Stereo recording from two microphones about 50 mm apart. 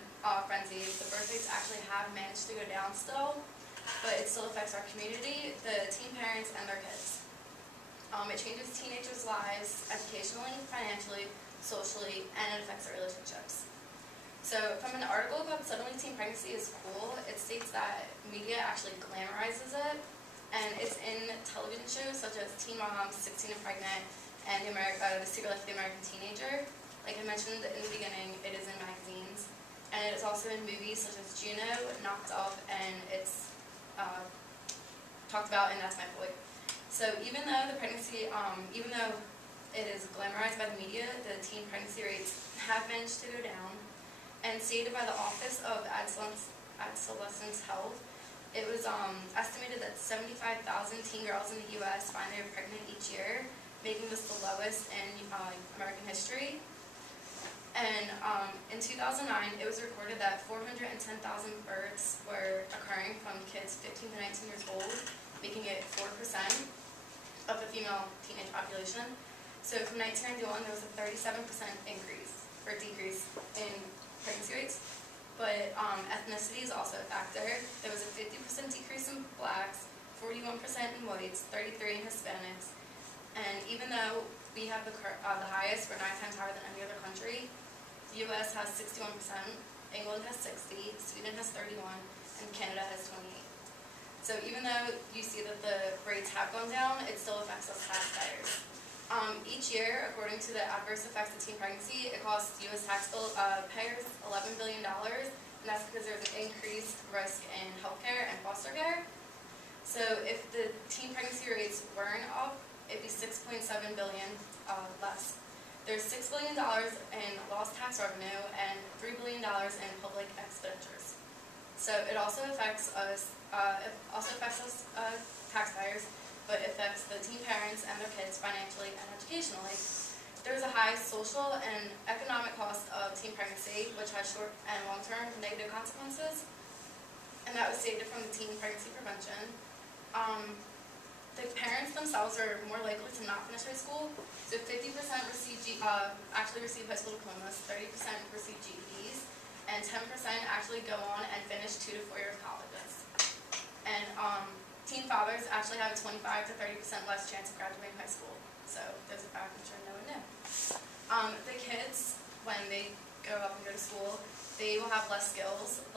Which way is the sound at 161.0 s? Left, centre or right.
Centre.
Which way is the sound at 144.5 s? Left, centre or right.
Centre.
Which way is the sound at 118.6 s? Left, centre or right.
Centre.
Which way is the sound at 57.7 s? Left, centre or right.
Centre.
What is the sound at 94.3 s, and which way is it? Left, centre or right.
A woman's voice, centre.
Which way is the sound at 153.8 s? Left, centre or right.
Centre.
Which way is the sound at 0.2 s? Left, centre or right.
Centre.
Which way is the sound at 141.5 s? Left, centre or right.
Centre.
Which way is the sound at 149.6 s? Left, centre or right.
Centre.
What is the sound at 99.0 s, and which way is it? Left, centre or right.
A woman's voice, centre.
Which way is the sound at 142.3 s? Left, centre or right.
Centre.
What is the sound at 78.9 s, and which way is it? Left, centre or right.
A woman's voice, centre.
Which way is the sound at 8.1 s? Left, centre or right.
Centre.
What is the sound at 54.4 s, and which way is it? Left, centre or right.
A woman's voice, centre.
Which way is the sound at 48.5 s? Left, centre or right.
Centre.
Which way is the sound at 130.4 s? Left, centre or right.
Centre.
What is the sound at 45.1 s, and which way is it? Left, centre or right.
Speech, left.